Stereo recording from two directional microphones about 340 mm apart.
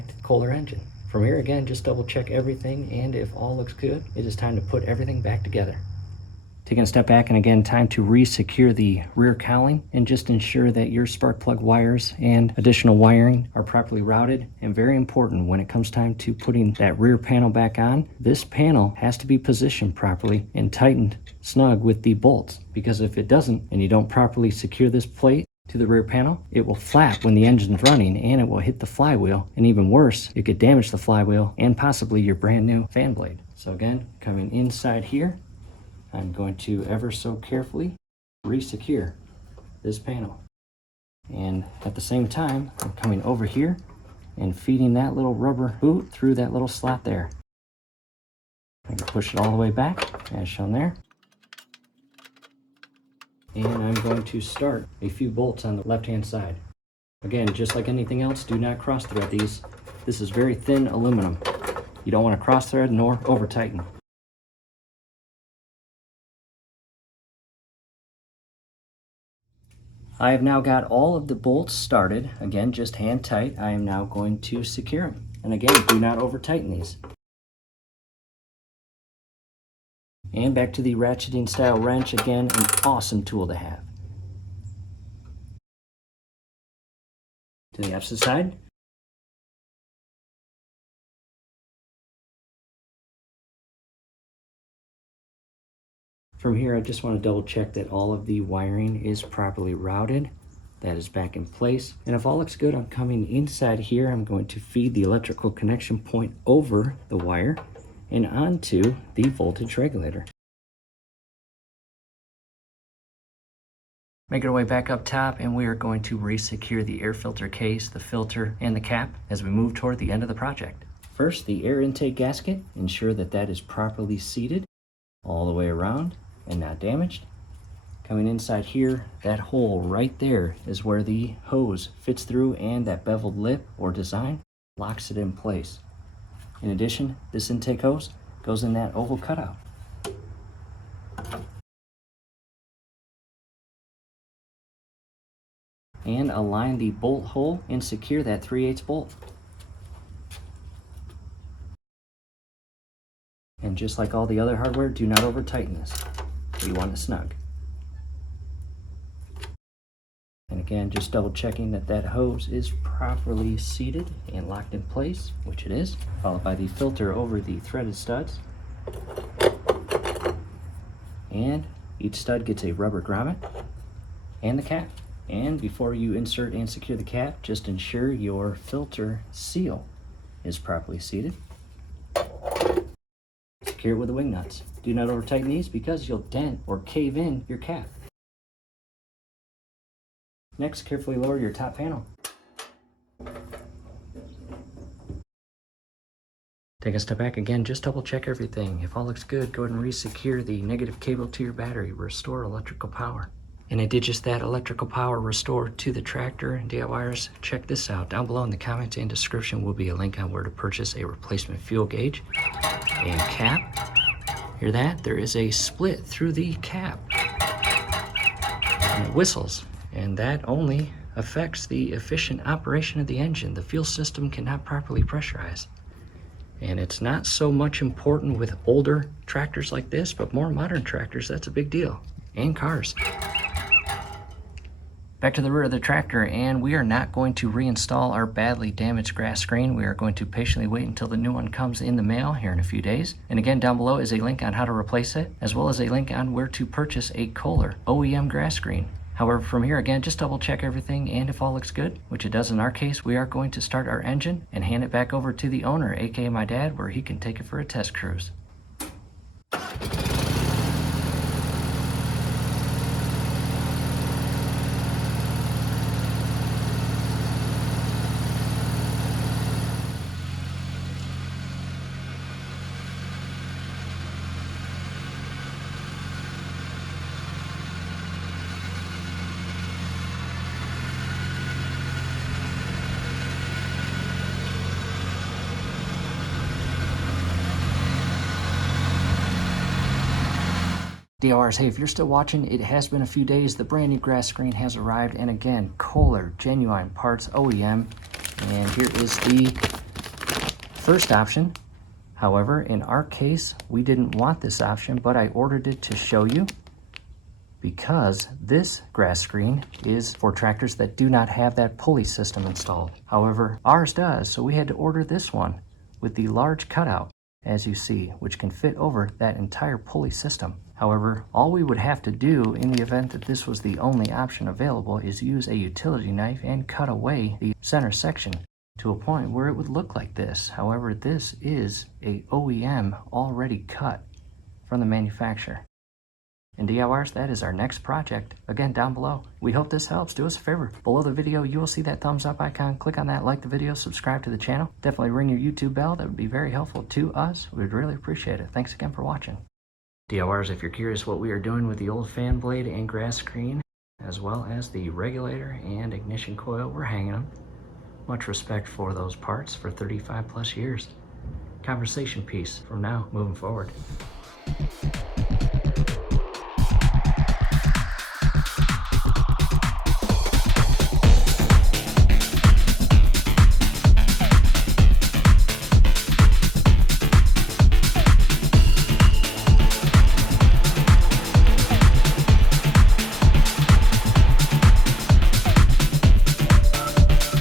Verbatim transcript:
Kohler engine. From here again, just double check everything, and if all looks good, it is time to put everything back together. Taking a step back, and again, time to re-secure the rear cowling and just ensure that your spark plug wires and additional wiring are properly routed. And very important, when it comes time to putting that rear panel back on, this panel has to be positioned properly and tightened snug with the bolts, because if it doesn't and you don't properly secure this plate to the rear panel, it will flap when the engine's running and it will hit the flywheel, and even worse, it could damage the flywheel and possibly your brand new fan blade. So again, coming inside here, I'm going to ever so carefully re-secure this panel. And at the same time, I'm coming over here and feeding that little rubber boot through that little slot there. I can push it all the way back, as shown there. And I'm going to start a few bolts on the left-hand side. Again, just like anything else, do not cross-thread these. This is very thin aluminum. You don't want to cross-thread nor over-tighten. I have now got all of the bolts started. Again, just hand tight. I am now going to secure them. And again, do not over tighten these. And back to the ratcheting style wrench. Again, an awesome tool to have. To the opposite side. From here, I just want to double check that all of the wiring is properly routed. That is back in place. And if all looks good, I'm coming inside here. I'm going to feed the electrical connection point over the wire and onto the voltage regulator. Make our way back up top, and we are going to re-secure the air filter case, the filter, and the cap as we move toward the end of the project. First, the air intake gasket. Ensure that that is properly seated all the way around and not damaged. Coming inside here, that hole right there is where the hose fits through, and that beveled lip or design locks it in place. In addition, this intake hose goes in that oval cutout. And align the bolt hole and secure that three eighths bolt. And just like all the other hardware, do not over tighten this. You want it snug. And again, just double checking that that hose is properly seated and locked in place, which it is, followed by the filter over the threaded studs. And each stud gets a rubber grommet and the cap. And before you insert and secure the cap, just ensure your filter seal is properly seated. Secure it with the wing nuts. Do not over tighten these because you'll dent or cave in your cap. Next, carefully lower your top panel. Take a step back again, just double check everything. If all looks good, go ahead and re-secure the negative cable to your battery. Restore electrical power. And I did just that, electrical power restored to the tractor. D I Y ers, check this out. Down below in the comments and description will be a link on where to purchase a replacement fuel gauge and cap. Hear that? There is a split through the cap. And it whistles. And that only affects the efficient operation of the engine. The fuel system cannot properly pressurize. And it's not so much important with older tractors like this, but more modern tractors, that's a big deal. And cars. Back to the rear of the tractor, and we are not going to reinstall our badly damaged grass screen. We are going to patiently wait until the new one comes in the mail here in a few days. And again, down below is a link on how to replace it, as well as a link on where to purchase a Kohler O E M grass screen. However, from here, again, just double check everything, and if all looks good, which it does in our case, we are going to start our engine and hand it back over to the owner, aka my dad, where he can take it for a test cruise. D I Y ers, hey, if you're still watching, it has been a few days. The brand new grass screen has arrived, and again, Kohler, genuine parts, O E M. And here is the first option. However, in our case, we didn't want this option, but I ordered it to show you because this grass screen is for tractors that do not have that pulley system installed. However, ours does, so we had to order this one with the large cutout, as you see, which can fit over that entire pulley system. However, all we would have to do in the event that this was the only option available is use a utility knife and cut away the center section to a point where it would look like this. However, this is a O E M already cut from the manufacturer. And D I Y ers, that is our next project. Again, down below. We hope this helps. Do us a favor. Below the video, you will see that thumbs up icon. Click on that, like the video, subscribe to the channel. Definitely ring your YouTube bell. That would be very helpful to us. We would really appreciate it. Thanks again for watching. D I Y ers, if you're curious what we are doing with the old fan blade and grass screen, as well as the regulator and ignition coil, we're hanging them. Much respect for those parts for thirty-five plus years. Conversation piece from now moving forward.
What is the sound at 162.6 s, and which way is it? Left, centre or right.
Speech, centre.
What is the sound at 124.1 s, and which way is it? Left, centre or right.
Speech, centre.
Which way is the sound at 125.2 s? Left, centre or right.
Centre.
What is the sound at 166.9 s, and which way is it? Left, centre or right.
Speech, centre.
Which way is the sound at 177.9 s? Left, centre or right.
Centre.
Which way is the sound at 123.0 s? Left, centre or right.
Centre.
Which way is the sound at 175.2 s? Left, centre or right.
Centre.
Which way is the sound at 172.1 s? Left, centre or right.
Centre.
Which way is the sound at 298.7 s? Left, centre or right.
Centre.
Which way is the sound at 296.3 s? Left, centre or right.
Centre.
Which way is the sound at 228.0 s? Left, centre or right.
Centre.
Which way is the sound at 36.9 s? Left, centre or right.
Centre.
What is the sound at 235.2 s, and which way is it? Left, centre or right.
Speech, centre.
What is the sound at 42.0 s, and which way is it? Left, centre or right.
Speech, centre.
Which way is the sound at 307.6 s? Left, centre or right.
Centre.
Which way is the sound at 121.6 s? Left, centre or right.
Centre.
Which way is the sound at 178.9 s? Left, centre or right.
Centre.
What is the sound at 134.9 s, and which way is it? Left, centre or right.
Speech, centre.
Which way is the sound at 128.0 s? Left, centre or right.
Centre.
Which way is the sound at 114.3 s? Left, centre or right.
Centre.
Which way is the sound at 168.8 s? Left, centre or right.
Centre.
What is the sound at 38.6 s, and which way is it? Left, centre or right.
Speech, centre.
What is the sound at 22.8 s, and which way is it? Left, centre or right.
Speech, left.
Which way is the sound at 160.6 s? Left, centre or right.
Centre.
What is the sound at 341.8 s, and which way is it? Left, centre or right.
Speech, centre.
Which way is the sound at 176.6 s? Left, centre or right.
Centre.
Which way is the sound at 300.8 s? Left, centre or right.
Centre.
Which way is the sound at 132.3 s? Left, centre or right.
Centre.